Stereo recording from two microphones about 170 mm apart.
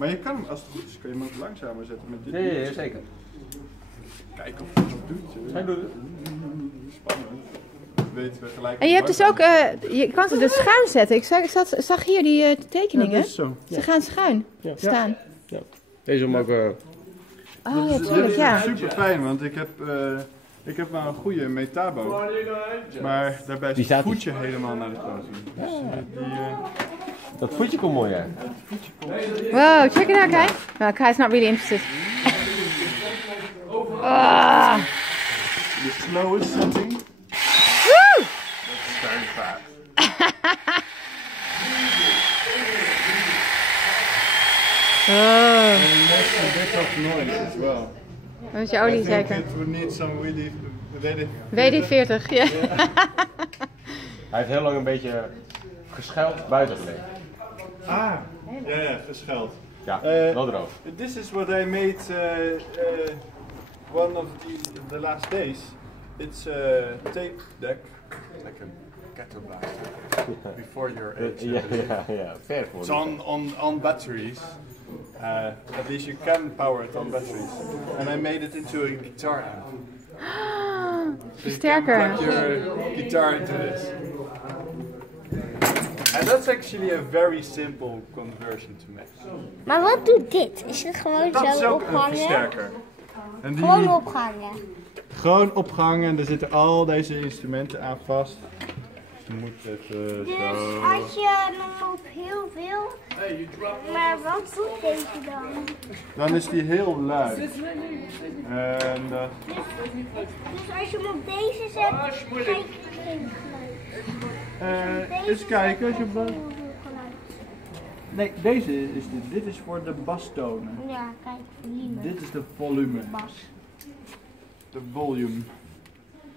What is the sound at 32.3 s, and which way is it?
Vehicle, 5° left (ahead or behind).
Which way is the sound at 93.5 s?
30° left (ahead or behind).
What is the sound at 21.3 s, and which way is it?
Speech, 5° left (ahead or behind).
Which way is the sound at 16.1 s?
60° left (ahead or behind).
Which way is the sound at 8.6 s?
Centre (ahead or behind).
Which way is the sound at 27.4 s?
30° left (ahead or behind).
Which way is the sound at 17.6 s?
25° left (ahead or behind).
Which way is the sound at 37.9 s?
5° right (ahead or behind).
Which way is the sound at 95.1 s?
35° right (ahead or behind).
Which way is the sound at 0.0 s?
20° right (ahead or behind).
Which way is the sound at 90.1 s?
45° left (ahead or behind).